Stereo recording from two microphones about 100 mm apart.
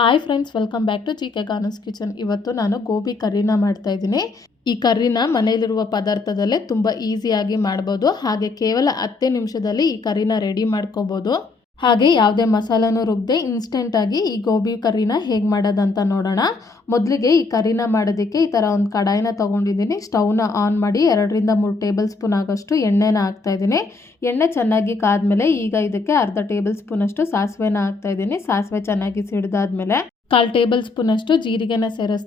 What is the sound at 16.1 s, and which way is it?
A woman's voice, 45° left (ahead or behind).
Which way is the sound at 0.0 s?
50° left (ahead or behind).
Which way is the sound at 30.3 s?
60° left (ahead or behind).